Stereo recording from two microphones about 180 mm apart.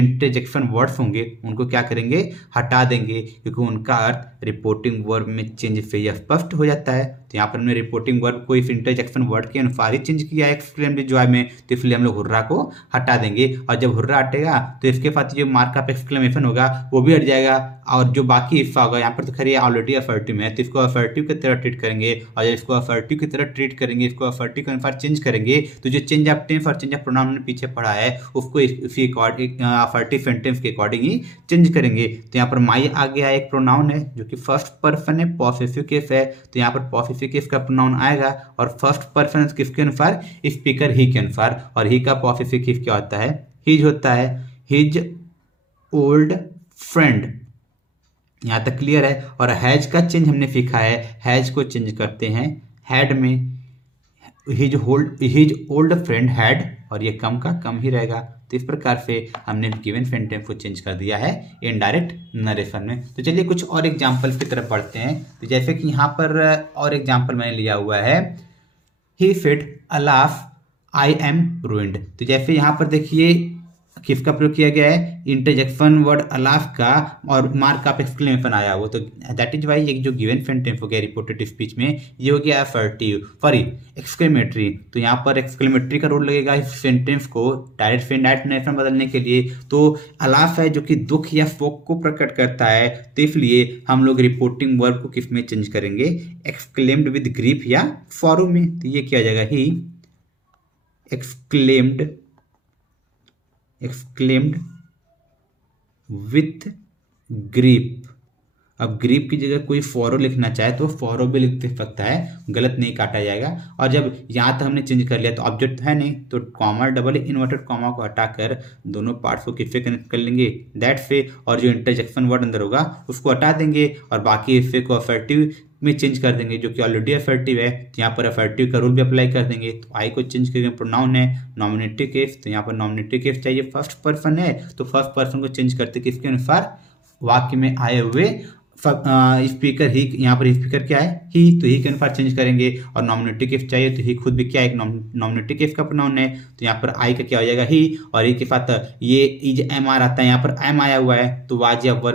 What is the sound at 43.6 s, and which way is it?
Speech, 35° right (ahead or behind).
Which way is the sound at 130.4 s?
45° right (ahead or behind).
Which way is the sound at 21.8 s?
35° right (ahead or behind).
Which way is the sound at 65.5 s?
30° right (ahead or behind).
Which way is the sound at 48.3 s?
35° right (ahead or behind).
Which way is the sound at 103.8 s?
50° right (ahead or behind).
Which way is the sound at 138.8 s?
45° right (ahead or behind).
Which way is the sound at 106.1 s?
50° right (ahead or behind).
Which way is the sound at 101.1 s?
45° right (ahead or behind).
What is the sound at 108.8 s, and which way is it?
A man's voice, 50° right (ahead or behind).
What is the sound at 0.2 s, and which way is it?
Speech, 35° right (ahead or behind).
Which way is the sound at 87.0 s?
40° right (ahead or behind).